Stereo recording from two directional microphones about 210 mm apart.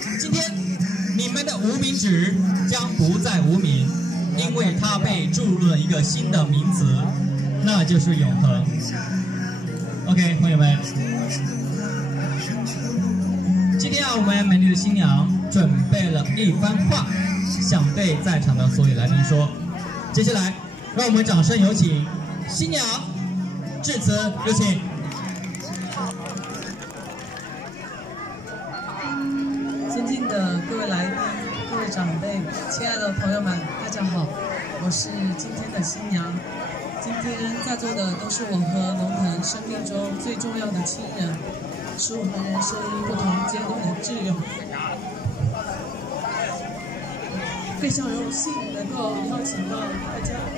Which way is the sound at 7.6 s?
Centre (ahead or behind).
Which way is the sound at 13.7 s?
15° right (ahead or behind).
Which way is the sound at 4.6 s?
Centre (ahead or behind).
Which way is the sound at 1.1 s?
Centre (ahead or behind).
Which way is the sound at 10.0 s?
20° right (ahead or behind).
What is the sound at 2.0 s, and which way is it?
Speech, 15° right (ahead or behind).